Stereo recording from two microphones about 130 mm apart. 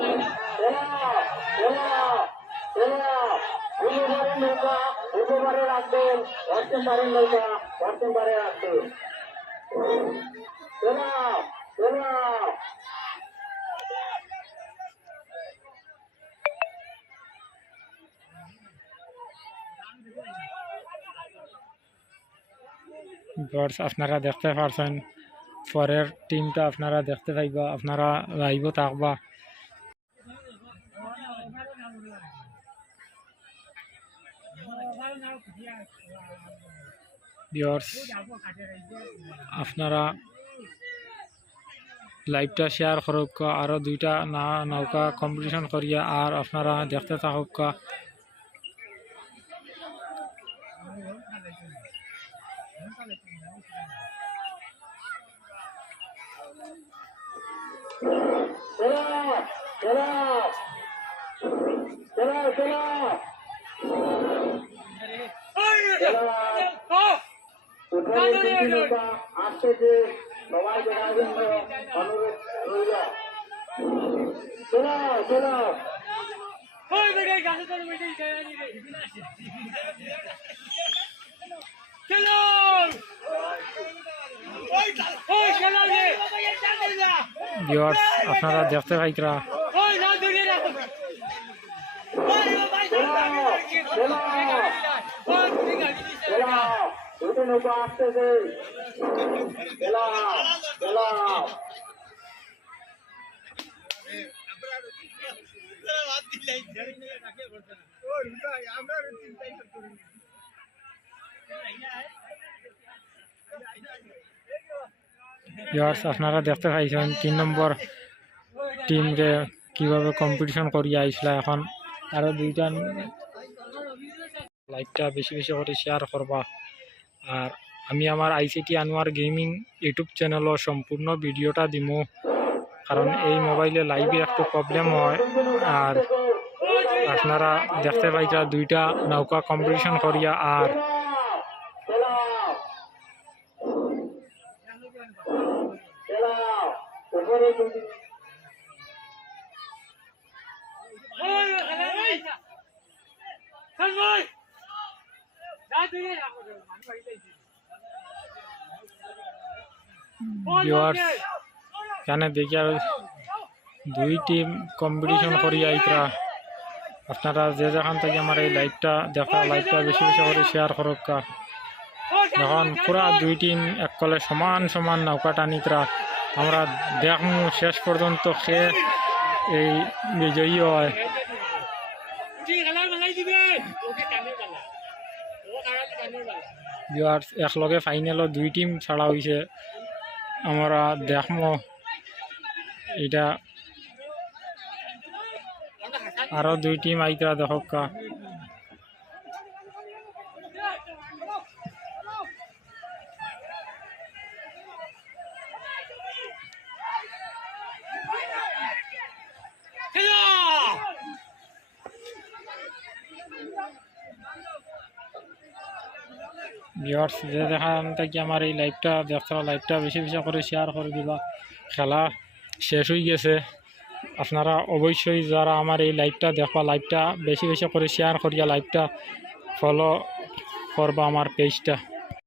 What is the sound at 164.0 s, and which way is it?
A man's voice, 40° right (ahead or behind).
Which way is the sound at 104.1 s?
45° right (ahead or behind).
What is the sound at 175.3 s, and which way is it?
A man's voice, 30° right (ahead or behind).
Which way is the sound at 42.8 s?
30° left (ahead or behind).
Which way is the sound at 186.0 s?
55° right (ahead or behind).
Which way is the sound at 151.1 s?
90° right.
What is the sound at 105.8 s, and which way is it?
Speech, 65° right (ahead or behind).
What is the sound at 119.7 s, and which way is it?
Speech, 40° right (ahead or behind).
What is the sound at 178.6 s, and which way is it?
Speech, 30° right (ahead or behind).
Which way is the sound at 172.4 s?
35° right (ahead or behind).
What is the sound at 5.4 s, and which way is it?
Music, 10° right (ahead or behind).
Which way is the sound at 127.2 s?
10° right (ahead or behind).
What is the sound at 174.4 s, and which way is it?
A man's voice, 25° right (ahead or behind).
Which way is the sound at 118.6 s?
65° right (ahead or behind).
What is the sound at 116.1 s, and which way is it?
Speech, 30° right (ahead or behind).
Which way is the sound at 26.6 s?
40° right (ahead or behind).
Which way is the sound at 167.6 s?
25° right (ahead or behind).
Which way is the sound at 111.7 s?
30° right (ahead or behind).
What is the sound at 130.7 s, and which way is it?
Speech, 5° right (ahead or behind).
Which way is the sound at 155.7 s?
80° right.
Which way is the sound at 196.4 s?
30° right (ahead or behind).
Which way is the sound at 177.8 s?
15° right (ahead or behind).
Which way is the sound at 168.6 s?
30° right (ahead or behind).